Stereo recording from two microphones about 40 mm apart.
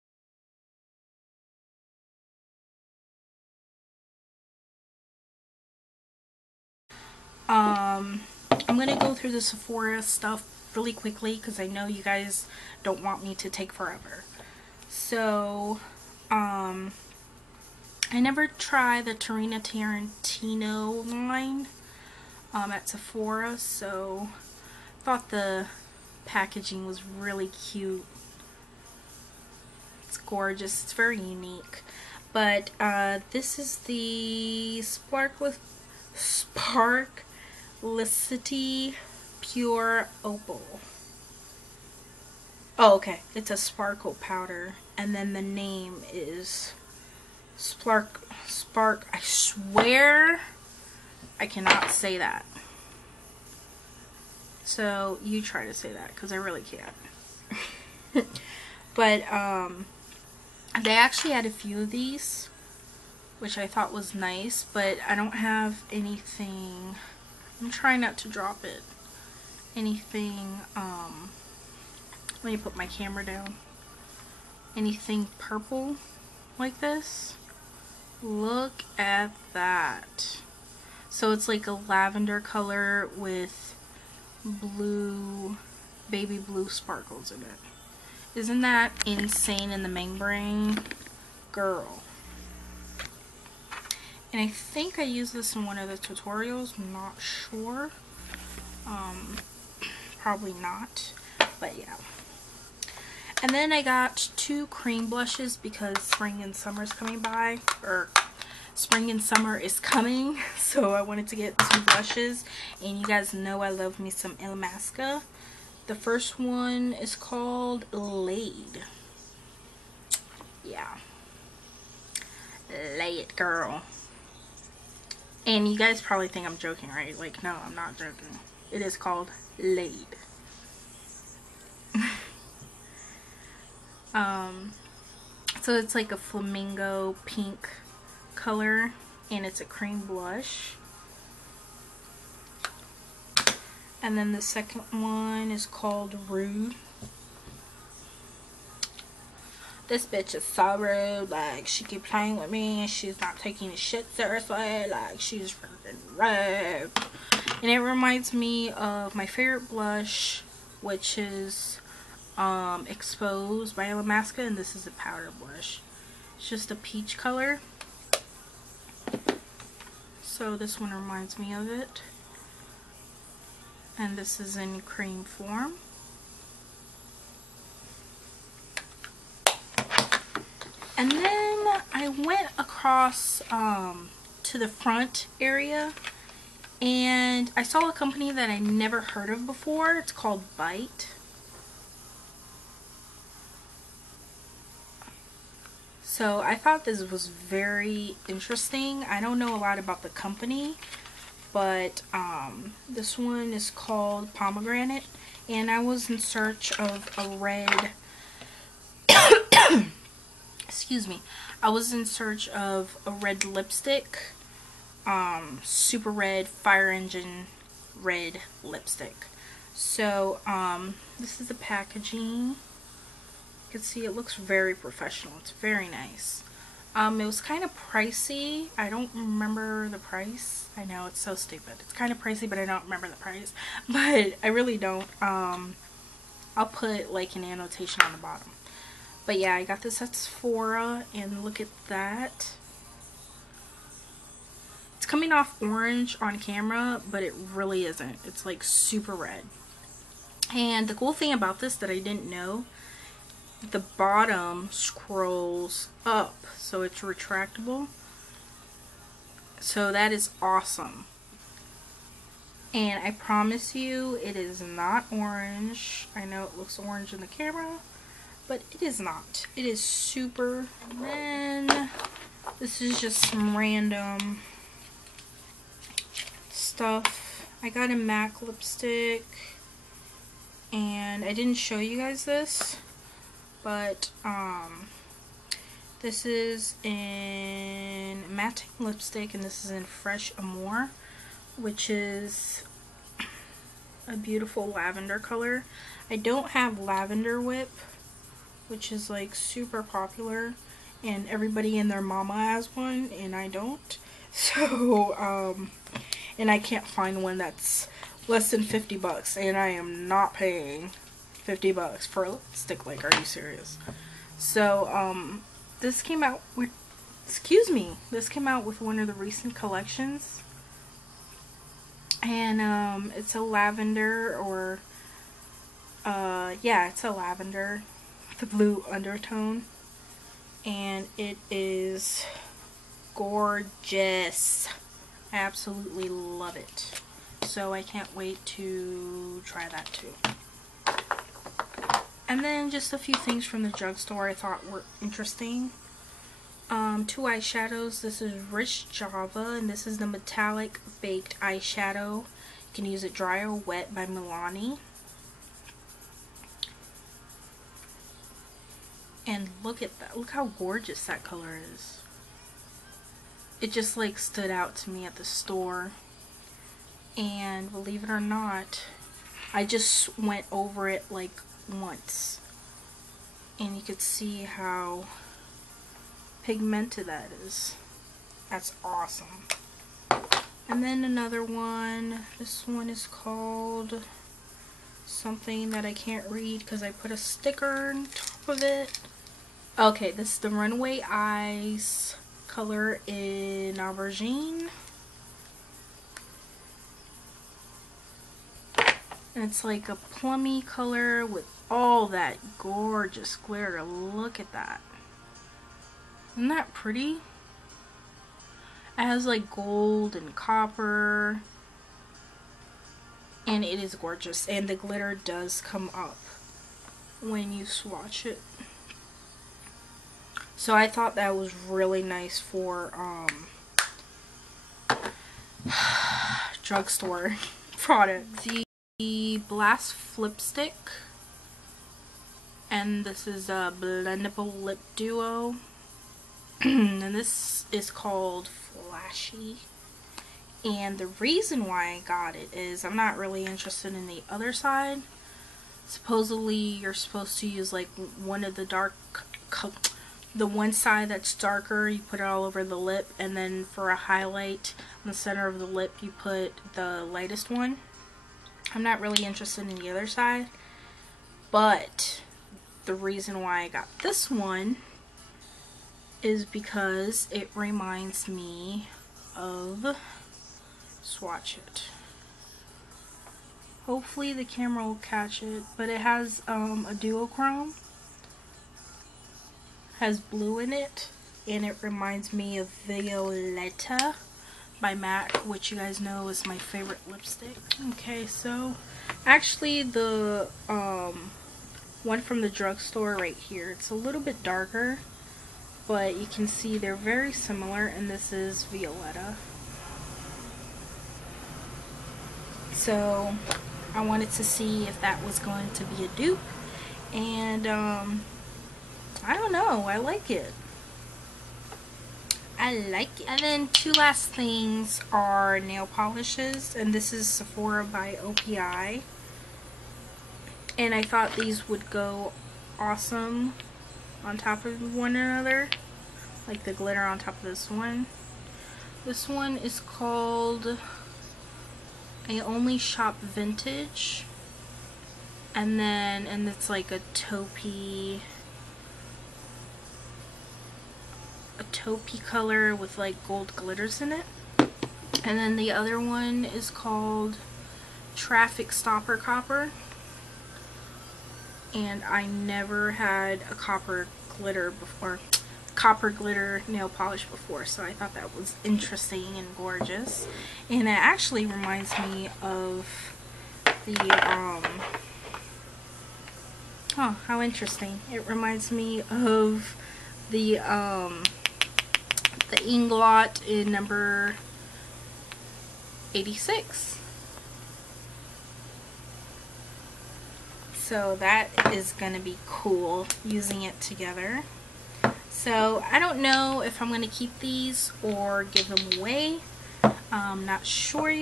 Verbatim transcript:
Um, I'm going to go through the Sephora stuff really quickly because I know you guys don't want me to take forever. So, um, I never tried the Tarina Tarantino line um, at Sephora, so I thought the packaging was really cute. It's gorgeous. It's very unique. But uh, this is the Spark with Spark Licity Pure Opal. Oh, okay. It's a sparkle powder, and then the name is Spark. Spark. I swear, I cannot say that. So you try to say that, because I really can't. But um, they actually had a few of these, which I thought was nice. But I don't have anything. I'm trying not to drop it. Anything, um, let me put my camera down. Anything purple like this. Look at that. So it's like a lavender color with blue, baby blue sparkles in it. Isn't that insane in the membrane? Girl. And I think I used this in one of the tutorials. I'm not sure. Um, probably not. But yeah. And then I got two cream blushes because spring and summer is coming by. Or spring and summer is coming. So I wanted to get two blushes. And you guys know I love me some Illamasqua. The first one is called Laid. Yeah. Lay it, girl. And you guys probably think I'm joking, right? Like, no, I'm not joking. It is called Laid. um, so it's like a flamingo pink color, and it's a cream blush. And then the second one is called Rude. This bitch is so rude. Like, she keep playing with me and she's not taking the shit seriously. Like, she's freaking rude. And it reminds me of my favorite blush, which is um, Exposed by Illamasqua. And this is a powder blush. It's just a peach color. So this one reminds me of it. And this is in cream form. And then I went across um, to the front area and I saw a company that I never heard of before. It's called Bite. So I thought this was very interesting. I don't know a lot about the company, but um, this one is called Pomegranate, and I was in search of a red excuse me, I was in search of a red lipstick, um, super red, fire engine red lipstick. So, um, this is the packaging. You can see it looks very professional. It's very nice. Um, it was kind of pricey. I don't remember the price. I know, it's so stupid. It's kind of pricey, but I don't remember the price. But I really don't. Um, I'll put like an annotation on the bottom. But yeah, I got this at Sephora, and look at that. It's coming off orange on camera, but it really isn't. It's like super red. And the cool thing about this that I didn't know, the bottom scrolls up, so it's retractable. So that is awesome. And I promise you, it is not orange. I know it looks orange in the camera, but it is not. It is super. And then this is just some random stuff. I got a MAC lipstick, and I didn't show you guys this, but um, this is in matte lipstick, and this is in Fresh Amour, which is a beautiful lavender color. I don't have Lavender Whip, which is like super popular, and everybody and their mama has one, and I don't. So, um, and I can't find one that's less than fifty bucks, and I am not paying fifty bucks for a lipstick. Like, are you serious? So, um, this came out with, excuse me, this came out with one of the recent collections, and, um, it's a lavender, or, uh, yeah, it's a lavender with a blue undertone, and it is gorgeous. I absolutely love it. So I can't wait to try that too. And then just a few things from the drugstore I thought were interesting. Um, two eyeshadows. This is Rich Java, and this is the Metallic Baked Eyeshadow. You can use it dry or wet, by Milani. And look at that. Look how gorgeous that color is. It just like stood out to me at the store. And believe it or not, I just went over it like once. And you could see how pigmented that is. That's awesome. And then another one. This one is called something that I can't read because I put a sticker on top of it. Okay, this is the Runway Eyes color in Aubergine. And it's like a plummy color with all that gorgeous glitter. Look at that. Isn't that pretty? It has like gold and copper. And it is gorgeous. And the glitter does come up when you swatch it. So I thought that was really nice for um, drugstore product. The Blast Flip Stick. And this is a blendable lip duo. And this is called Flashy. And the reason why I got it is I'm not really interested in the other side. Supposedly you're supposed to use like one of the dark, the one side that's darker, you put it all over the lip, and then for a highlight in the center of the lip you put the lightest one. I'm not really interested in the other side, but the reason why I got this one is because it reminds me of, swatch it. Hopefully the camera will catch it, but it has um, a duochrome, has blue in it, and it reminds me of Violetta by MAC, which you guys know is my favorite lipstick. Okay, so actually the um, one from the drugstore right here, it's a little bit darker, but you can see they're very similar, and this is Violetta. So I wanted to see if that was going to be a dupe, and um, I don't know, I like it. I like it. And then two last things are nail polishes, and this is Sephora by O P I. And I thought these would go awesome on top of one another, like the glitter on top of this one. This one is called I Only Shop Vintage, and then and it's like a taupey a taupey color with like gold glitters in it. And then the other one is called Traffic Stopper Copper, and I never had a copper glitter before, copper glitter nail polish before, so I thought that was interesting and gorgeous. And it actually reminds me of the um oh, how interesting, it reminds me of the um the Inglot in number eighty-six. So that is gonna be cool using it together. So I don't know if I'm gonna keep these or give them away. I'm not sure yet.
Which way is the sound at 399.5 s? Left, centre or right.
Centre.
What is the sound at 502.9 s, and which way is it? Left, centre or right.
Speech, centre.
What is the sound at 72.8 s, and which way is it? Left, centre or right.
Speech, centre.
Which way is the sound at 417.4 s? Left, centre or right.
Centre.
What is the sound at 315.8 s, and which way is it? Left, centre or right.
Speech, left.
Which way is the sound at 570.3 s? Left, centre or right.
Centre.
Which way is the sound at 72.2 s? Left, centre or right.
Centre.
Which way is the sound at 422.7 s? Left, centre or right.
Left.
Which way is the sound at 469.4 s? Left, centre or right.
Right.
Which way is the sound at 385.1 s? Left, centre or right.
Centre.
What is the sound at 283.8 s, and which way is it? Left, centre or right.
Speech, centre.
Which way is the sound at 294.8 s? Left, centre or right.
Centre.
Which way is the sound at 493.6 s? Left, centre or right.
Left.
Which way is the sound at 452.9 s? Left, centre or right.
Centre.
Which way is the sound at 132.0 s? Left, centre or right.
Centre.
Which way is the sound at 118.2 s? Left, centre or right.
Centre.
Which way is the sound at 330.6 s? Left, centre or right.
Centre.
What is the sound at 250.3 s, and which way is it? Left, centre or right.
Speech, centre.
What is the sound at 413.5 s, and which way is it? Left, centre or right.
Speech, centre.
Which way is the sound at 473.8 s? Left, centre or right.
Centre.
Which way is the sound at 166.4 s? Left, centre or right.
Centre.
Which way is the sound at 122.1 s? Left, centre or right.
Centre.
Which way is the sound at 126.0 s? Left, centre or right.
Left.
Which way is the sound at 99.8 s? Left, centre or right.
Centre.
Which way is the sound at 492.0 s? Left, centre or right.
Centre.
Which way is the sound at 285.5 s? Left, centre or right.
Centre.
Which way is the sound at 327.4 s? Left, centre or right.
Left.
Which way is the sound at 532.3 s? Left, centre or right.
Centre.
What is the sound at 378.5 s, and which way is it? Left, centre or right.
A woman's voice, centre.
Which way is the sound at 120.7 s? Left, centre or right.
Centre.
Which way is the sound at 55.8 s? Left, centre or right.
Centre.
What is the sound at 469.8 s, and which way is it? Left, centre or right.
Speech, centre.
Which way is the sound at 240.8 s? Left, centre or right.
Centre.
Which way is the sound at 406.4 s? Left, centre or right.
Centre.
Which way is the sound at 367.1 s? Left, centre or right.
Centre.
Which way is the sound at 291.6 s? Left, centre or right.
Centre.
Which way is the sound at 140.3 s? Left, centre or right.
Left.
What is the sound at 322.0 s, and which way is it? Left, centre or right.
Speech, left.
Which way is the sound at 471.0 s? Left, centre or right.
Centre.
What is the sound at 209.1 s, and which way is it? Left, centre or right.
Cough, centre.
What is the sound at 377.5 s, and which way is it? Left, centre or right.
A woman's voice, centre.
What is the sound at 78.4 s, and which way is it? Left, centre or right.
Speech, centre.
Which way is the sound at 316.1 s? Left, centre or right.
Centre.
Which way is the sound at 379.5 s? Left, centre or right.
Centre.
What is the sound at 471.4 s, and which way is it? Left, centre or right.
Speech, centre.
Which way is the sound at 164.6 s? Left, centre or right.
Left.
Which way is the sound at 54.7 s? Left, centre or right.
Centre.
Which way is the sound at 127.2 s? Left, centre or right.
Centre.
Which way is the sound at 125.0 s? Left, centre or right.
Centre.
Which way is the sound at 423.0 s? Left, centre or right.
Centre.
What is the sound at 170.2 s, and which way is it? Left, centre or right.
Speech, centre.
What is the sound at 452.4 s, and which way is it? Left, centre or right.
Speech, centre.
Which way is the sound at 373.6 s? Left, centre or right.
Centre.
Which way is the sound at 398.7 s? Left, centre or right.
Centre.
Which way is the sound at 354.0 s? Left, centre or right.
Left.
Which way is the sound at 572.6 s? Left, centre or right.
Centre.